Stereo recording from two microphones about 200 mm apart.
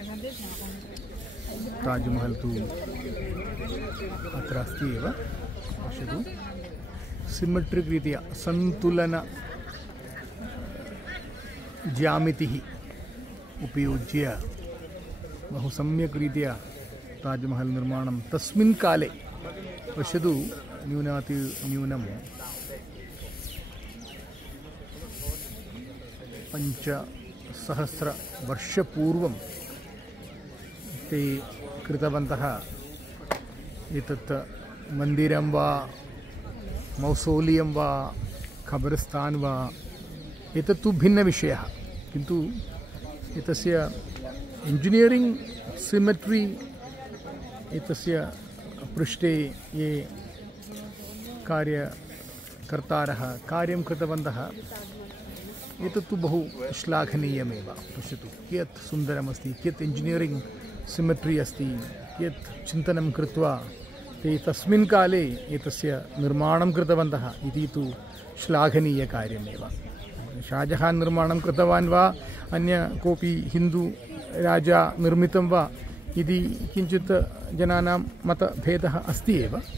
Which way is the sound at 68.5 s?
10° right (ahead or behind).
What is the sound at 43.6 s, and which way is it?
Speech, 10° right (ahead or behind).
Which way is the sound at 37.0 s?
15° right (ahead or behind).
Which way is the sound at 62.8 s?
5° right (ahead or behind).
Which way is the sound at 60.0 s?
5° right (ahead or behind).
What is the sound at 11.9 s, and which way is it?
A man's voice, 10° right (ahead or behind).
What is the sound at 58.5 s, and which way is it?
Speech, 15° right (ahead or behind).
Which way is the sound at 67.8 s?
25° right (ahead or behind).